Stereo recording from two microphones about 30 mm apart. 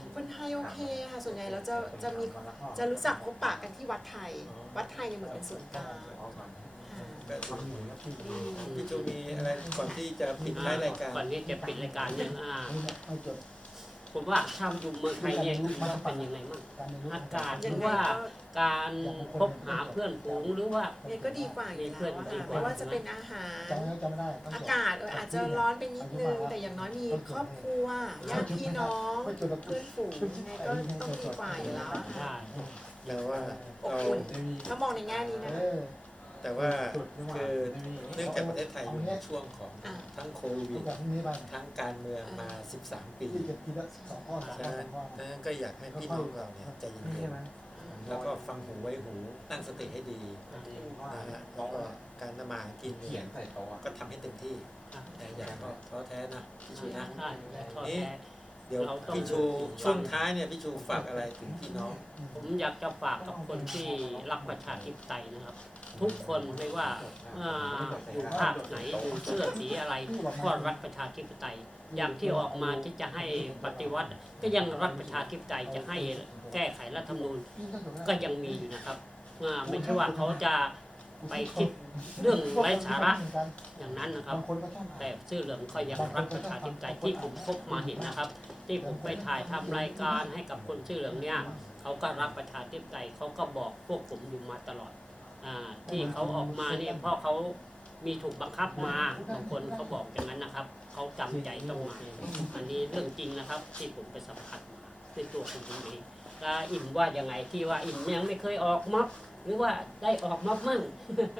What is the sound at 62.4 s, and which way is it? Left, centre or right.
Speech, centre.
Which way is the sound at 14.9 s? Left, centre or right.
Centre.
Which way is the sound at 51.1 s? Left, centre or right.
Centre.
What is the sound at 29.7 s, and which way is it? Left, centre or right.
Speech, left.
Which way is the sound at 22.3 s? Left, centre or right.
Centre.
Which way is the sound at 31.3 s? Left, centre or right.
Centre.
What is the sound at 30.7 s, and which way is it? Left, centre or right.
Speech, left.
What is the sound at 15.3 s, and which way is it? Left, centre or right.
A woman's voice, centre.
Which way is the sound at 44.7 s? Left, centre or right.
Centre.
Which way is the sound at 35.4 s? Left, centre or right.
Centre.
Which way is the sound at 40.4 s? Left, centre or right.
Left.